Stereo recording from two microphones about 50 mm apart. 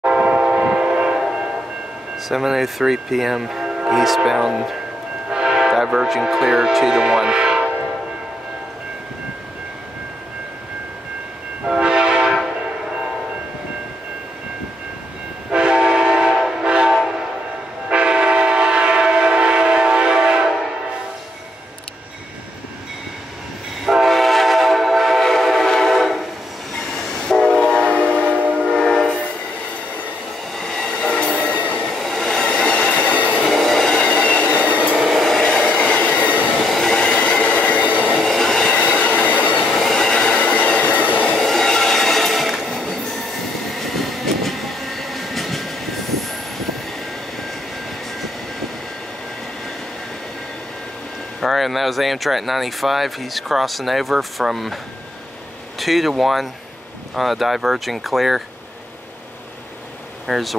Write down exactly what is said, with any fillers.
seven oh three p m eastbound, diverging clear two to one. Alright, and that was Amtrak ninety-five. He's crossing over from two to one on a diverging clear. There's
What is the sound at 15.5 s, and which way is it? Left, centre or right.
Train, centre.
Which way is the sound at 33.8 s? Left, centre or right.
Centre.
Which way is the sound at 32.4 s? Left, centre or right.
Left.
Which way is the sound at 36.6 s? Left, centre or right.
Centre.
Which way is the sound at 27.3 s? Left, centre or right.
Centre.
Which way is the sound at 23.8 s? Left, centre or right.
Centre.